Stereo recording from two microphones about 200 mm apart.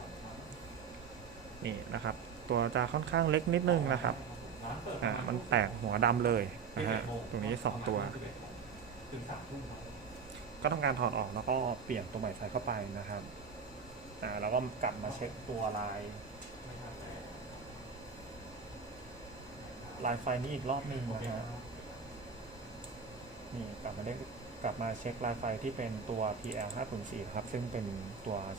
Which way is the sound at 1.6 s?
60° right (ahead or behind).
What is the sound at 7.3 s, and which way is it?
Speech, 60° right (ahead or behind).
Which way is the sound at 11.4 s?
40° right (ahead or behind).